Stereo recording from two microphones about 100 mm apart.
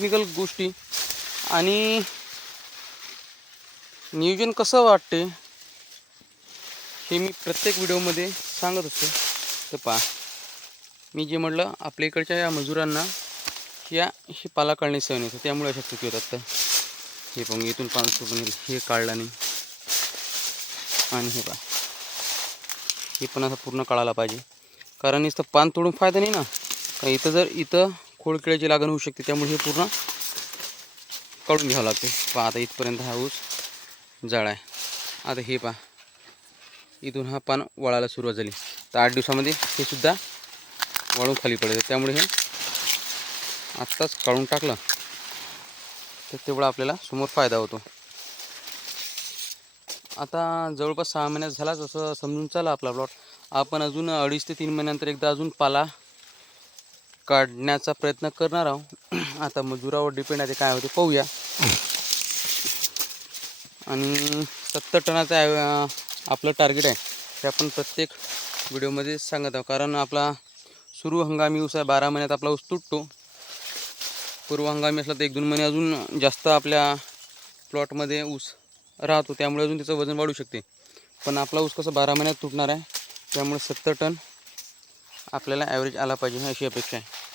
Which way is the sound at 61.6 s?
50° right (ahead or behind).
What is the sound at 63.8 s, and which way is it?
Speech, 25° right (ahead or behind).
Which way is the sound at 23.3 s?
5° left (ahead or behind).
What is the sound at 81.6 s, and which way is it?
Speech, 40° right (ahead or behind).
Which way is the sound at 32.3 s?
5° right (ahead or behind).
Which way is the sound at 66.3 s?
75° right (ahead or behind).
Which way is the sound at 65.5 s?
40° right (ahead or behind).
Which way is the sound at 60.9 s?
35° right (ahead or behind).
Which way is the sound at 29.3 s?
20° left (ahead or behind).